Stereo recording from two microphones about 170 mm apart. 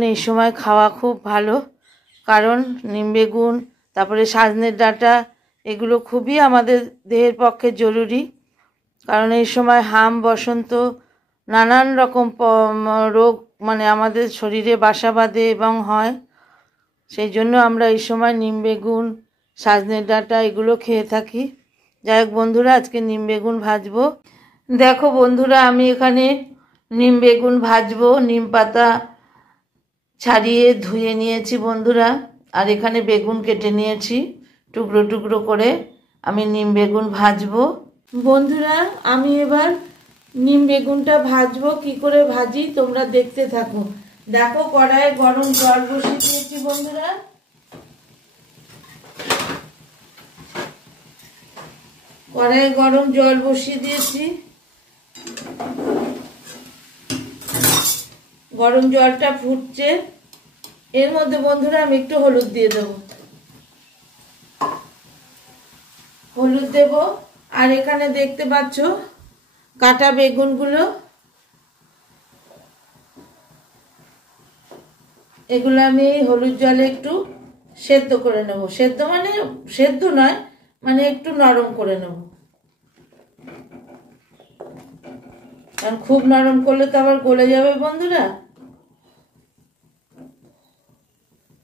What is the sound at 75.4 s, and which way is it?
Speech, 60° right (ahead or behind).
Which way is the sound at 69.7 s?
40° right (ahead or behind).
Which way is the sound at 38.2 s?
25° right (ahead or behind).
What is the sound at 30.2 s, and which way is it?
Speech, centre (ahead or behind).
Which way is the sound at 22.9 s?
Centre (ahead or behind).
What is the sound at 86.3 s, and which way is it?
Speech, 55° right (ahead or behind).